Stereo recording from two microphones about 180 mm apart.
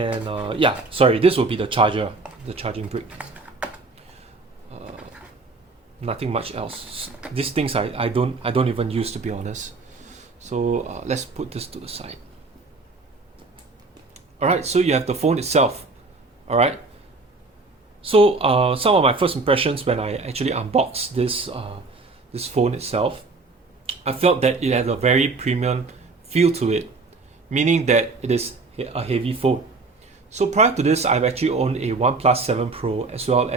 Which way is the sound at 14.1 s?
35° right (ahead or behind).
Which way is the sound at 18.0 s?
30° right (ahead or behind).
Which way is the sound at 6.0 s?
35° right (ahead or behind).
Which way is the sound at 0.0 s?
30° right (ahead or behind).